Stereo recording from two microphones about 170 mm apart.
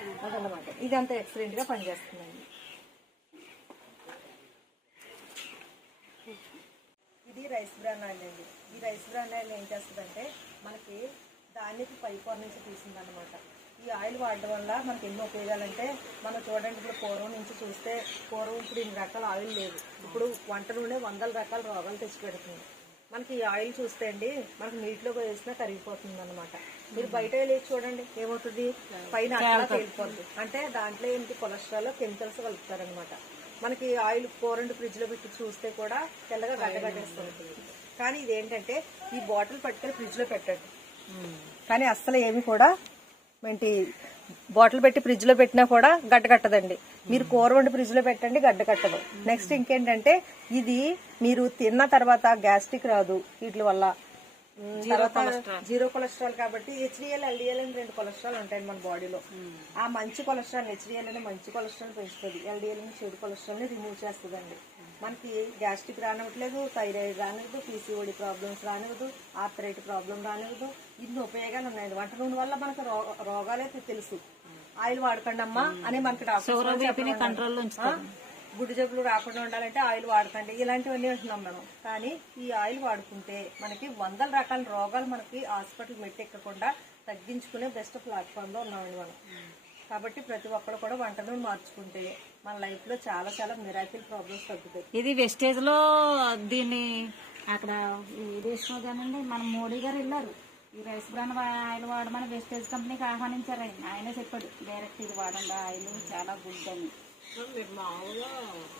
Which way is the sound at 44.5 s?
Centre (ahead or behind).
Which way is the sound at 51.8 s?
5° right (ahead or behind).